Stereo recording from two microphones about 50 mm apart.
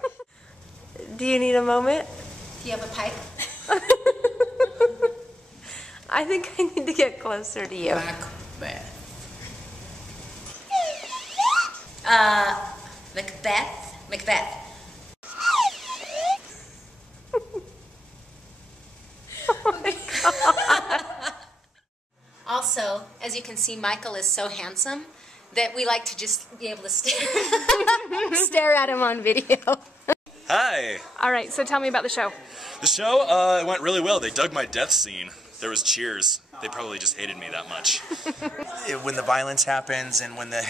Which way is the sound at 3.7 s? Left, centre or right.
Centre.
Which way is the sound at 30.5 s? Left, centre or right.
Centre.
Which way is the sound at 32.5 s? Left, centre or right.
Centre.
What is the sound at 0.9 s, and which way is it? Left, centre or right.
Speech, centre.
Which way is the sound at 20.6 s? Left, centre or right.
Centre.